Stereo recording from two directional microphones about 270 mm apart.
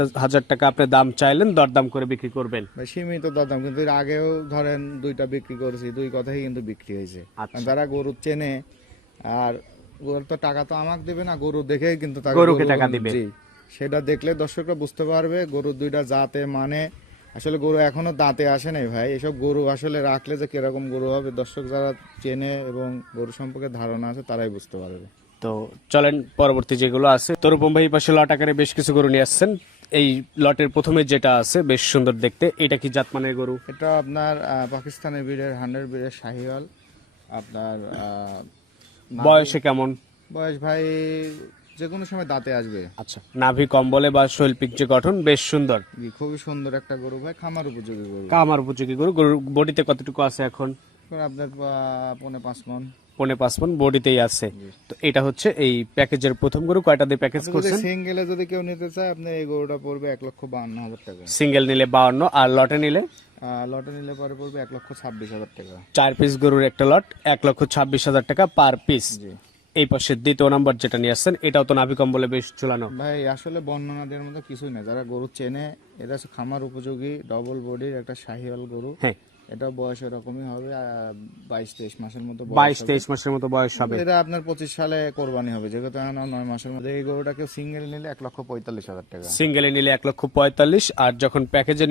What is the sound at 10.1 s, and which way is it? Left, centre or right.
Speech, left.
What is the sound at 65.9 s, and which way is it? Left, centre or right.
Speech, left.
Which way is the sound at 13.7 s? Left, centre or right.
Left.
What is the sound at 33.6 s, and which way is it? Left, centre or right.
Speech, left.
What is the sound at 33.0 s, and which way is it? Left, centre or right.
Speech, centre.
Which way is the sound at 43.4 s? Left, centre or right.
Centre.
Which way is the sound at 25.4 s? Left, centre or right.
Centre.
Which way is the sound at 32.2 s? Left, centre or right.
Centre.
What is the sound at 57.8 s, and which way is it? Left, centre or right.
Speech, left.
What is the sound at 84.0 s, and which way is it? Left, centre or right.
Speech, left.